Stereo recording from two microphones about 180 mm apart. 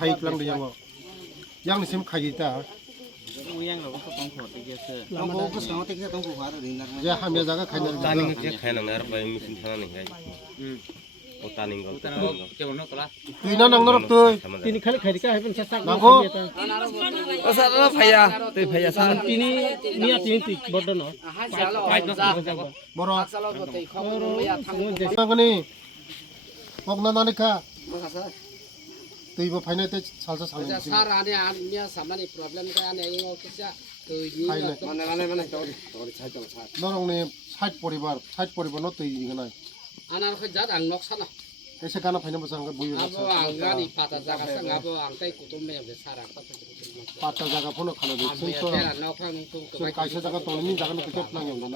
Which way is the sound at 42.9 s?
50° left (ahead or behind).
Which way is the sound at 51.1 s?
50° left (ahead or behind).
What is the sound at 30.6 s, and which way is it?
Speech, 50° left (ahead or behind).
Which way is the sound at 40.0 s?
55° left (ahead or behind).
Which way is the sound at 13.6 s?
20° right (ahead or behind).